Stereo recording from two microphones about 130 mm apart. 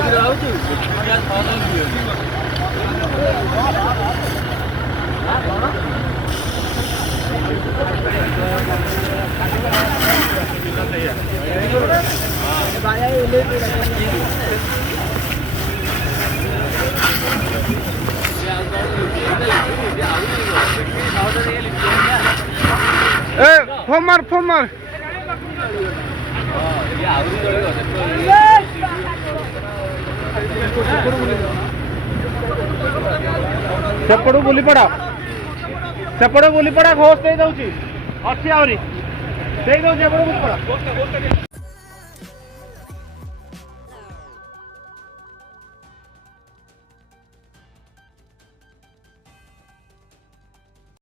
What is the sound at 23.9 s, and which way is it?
Speech, centre (ahead or behind).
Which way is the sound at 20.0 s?
35° left (ahead or behind).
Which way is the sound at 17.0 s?
10° left (ahead or behind).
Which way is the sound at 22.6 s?
5° left (ahead or behind).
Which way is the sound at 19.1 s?
30° left (ahead or behind).